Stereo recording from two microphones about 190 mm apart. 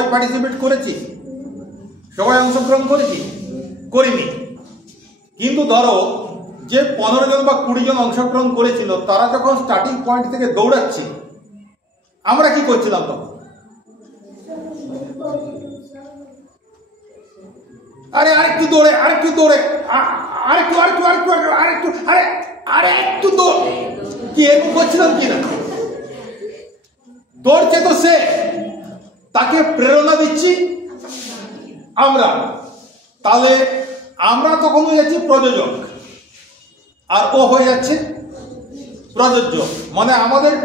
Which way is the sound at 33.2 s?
25° right (ahead or behind).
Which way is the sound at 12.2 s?
30° right (ahead or behind).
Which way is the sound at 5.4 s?
20° right (ahead or behind).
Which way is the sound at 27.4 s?
25° right (ahead or behind).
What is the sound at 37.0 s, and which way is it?
A man's voice, 20° right (ahead or behind).